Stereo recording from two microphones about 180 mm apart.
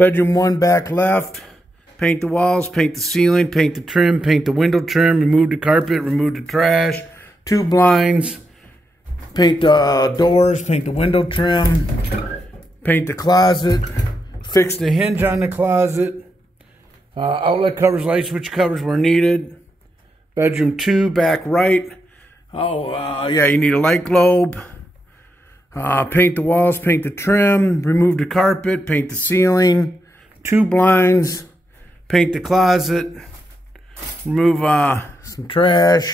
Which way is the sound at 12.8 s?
15° left (ahead or behind).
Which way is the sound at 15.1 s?
10° right (ahead or behind).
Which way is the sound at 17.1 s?
30° right (ahead or behind).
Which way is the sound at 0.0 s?
10° left (ahead or behind).